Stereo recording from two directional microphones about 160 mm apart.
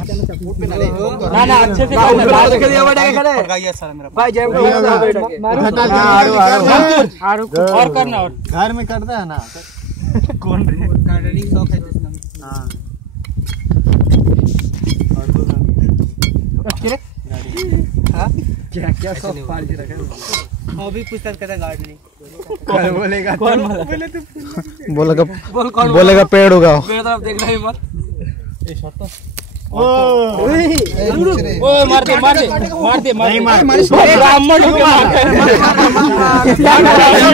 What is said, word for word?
ना ना अच्छे से देखे दिया बेटा के खड़े भगाइए सर मेरा भाई जय और करना और घर में करता है ना कौन रे गार्डनिंग शौक है जिसका हां और हां क्या क्या शौक पाल के रखा है वो भी पूछता कहता गार्डनिंग कौन बोलेगा कौन बोले तू बोलेगा बोलेगा पेड़ होगा पेड़ तरफ देखना ही मत ए शॉट तो ओ ओ मार दे मार दे मार दे मार दे ब्राह्मण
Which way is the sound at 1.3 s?
30° right (ahead or behind).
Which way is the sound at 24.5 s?
15° left (ahead or behind).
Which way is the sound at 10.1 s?
15° right (ahead or behind).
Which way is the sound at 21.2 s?
15° right (ahead or behind).